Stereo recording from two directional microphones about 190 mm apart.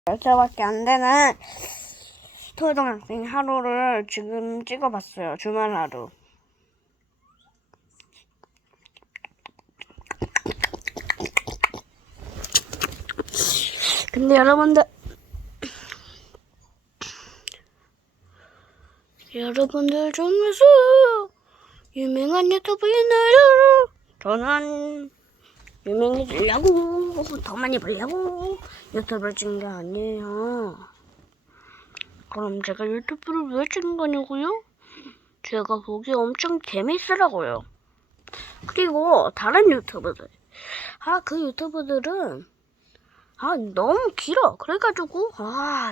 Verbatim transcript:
열 살밖에 안 되는 초등학생 하루를 지금 찍어봤어요. 주말 하루. 근데 여러분들 여러분들 중에서 유명한 유튜브인가요? 저는 유명해지려고 더 많이 보려고 유튜브를 찍은 게 아니에요. 그럼 제가 유튜브를 왜 찍는 거냐고요? 제가 보기 엄청 재밌으라고요. 그리고 다른 유튜브들 아 그 유튜브들은 아 너무 길어. 그래가지고 아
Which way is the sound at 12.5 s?
50° left (ahead or behind).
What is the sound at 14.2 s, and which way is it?
Speech, 10° right (ahead or behind).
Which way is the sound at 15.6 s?
5° left (ahead or behind).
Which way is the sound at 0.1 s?
10° left (ahead or behind).